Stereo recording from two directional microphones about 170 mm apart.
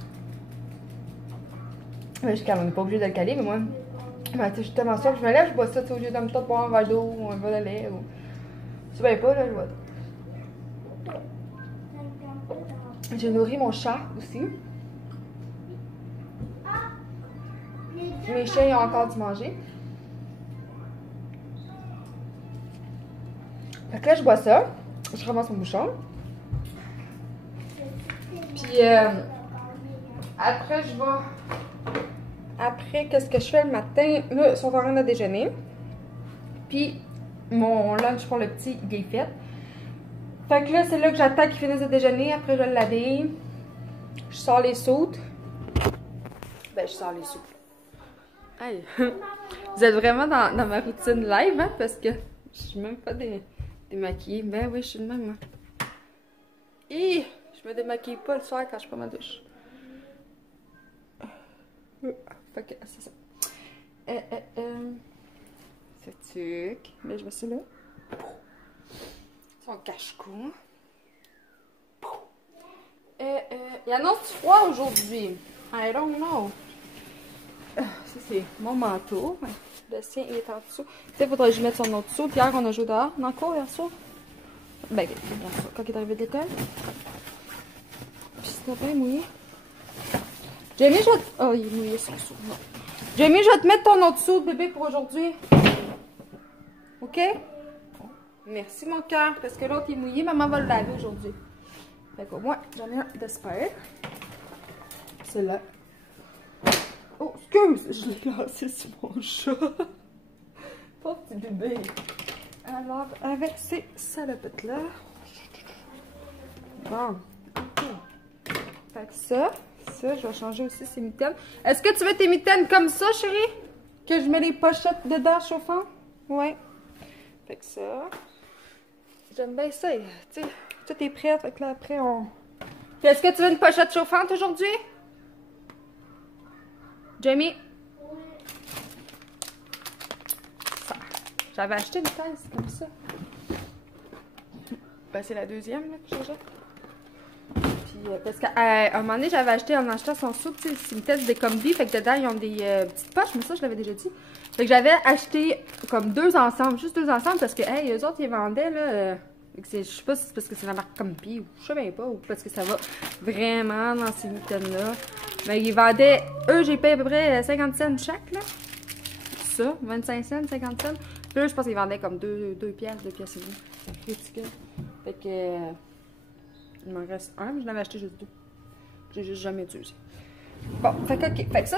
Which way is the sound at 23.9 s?
5° left (ahead or behind).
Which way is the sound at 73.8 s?
30° right (ahead or behind).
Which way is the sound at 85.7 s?
10° right (ahead or behind).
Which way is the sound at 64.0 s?
20° right (ahead or behind).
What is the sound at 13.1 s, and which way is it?
A woman's voice, centre (ahead or behind).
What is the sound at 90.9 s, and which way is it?
Speech, 20° right (ahead or behind).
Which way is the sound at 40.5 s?
5° left (ahead or behind).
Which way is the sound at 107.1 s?
15° left (ahead or behind).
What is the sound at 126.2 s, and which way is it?
A woman's voice, 5° right (ahead or behind).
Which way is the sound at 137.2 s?
5° right (ahead or behind).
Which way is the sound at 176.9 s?
10° right (ahead or behind).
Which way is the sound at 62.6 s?
25° right (ahead or behind).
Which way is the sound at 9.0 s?
5° left (ahead or behind).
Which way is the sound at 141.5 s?
5° right (ahead or behind).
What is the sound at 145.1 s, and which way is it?
Speech, centre (ahead or behind).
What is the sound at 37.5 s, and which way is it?
A woman's voice, 10° left (ahead or behind).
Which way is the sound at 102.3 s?
10° left (ahead or behind).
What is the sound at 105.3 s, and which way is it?
Speech, 25° left (ahead or behind).